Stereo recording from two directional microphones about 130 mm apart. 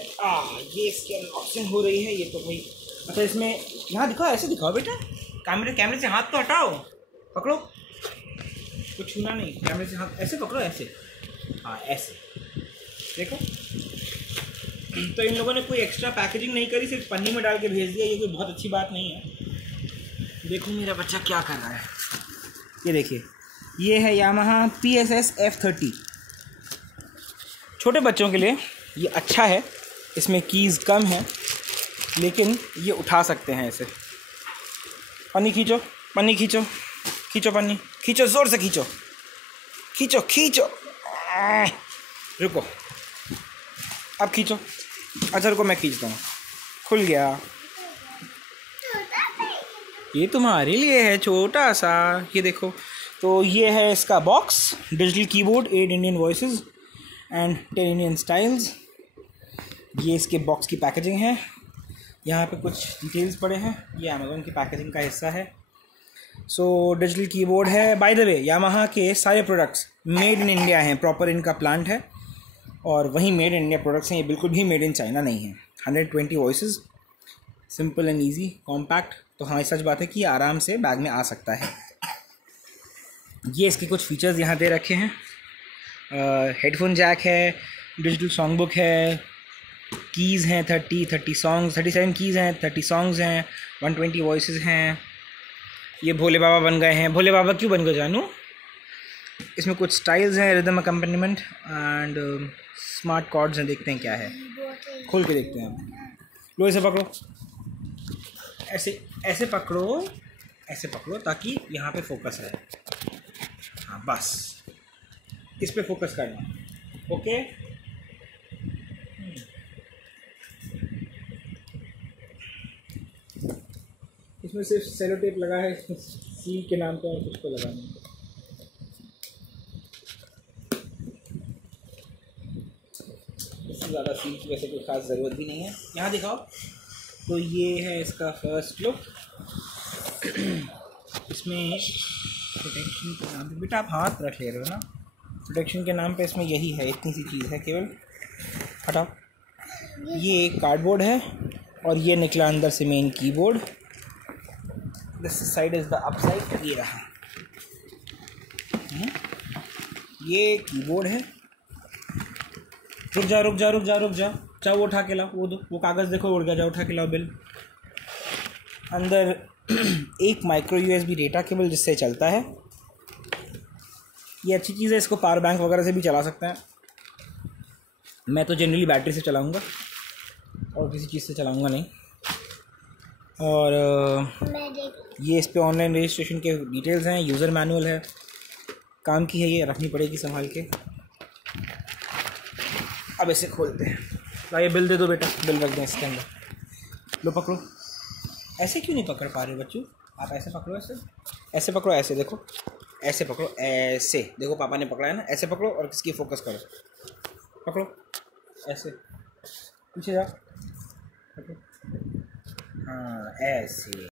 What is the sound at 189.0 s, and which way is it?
Speech, 60° left (ahead or behind).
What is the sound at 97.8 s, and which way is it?
Speech, 25° right (ahead or behind).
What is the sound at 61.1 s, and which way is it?
A man's voice, 55° left (ahead or behind).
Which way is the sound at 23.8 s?
90° left.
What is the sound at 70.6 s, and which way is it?
Speech, 25° left (ahead or behind).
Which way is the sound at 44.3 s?
30° right (ahead or behind).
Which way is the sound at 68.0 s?
45° left (ahead or behind).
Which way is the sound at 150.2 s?
25° left (ahead or behind).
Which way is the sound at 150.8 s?
45° left (ahead or behind).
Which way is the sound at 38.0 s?
20° right (ahead or behind).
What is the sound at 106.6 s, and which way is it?
Speech, 75° left (ahead or behind).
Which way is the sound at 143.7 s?
Centre (ahead or behind).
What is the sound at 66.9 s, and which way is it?
Speech, 20° left (ahead or behind).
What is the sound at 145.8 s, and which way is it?
Speech, 40° left (ahead or behind).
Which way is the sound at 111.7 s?
Centre (ahead or behind).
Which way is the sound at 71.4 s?
20° left (ahead or behind).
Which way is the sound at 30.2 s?
35° right (ahead or behind).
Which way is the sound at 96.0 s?
5° left (ahead or behind).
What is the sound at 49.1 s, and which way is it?
Children playing, 90° right.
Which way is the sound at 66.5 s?
30° left (ahead or behind).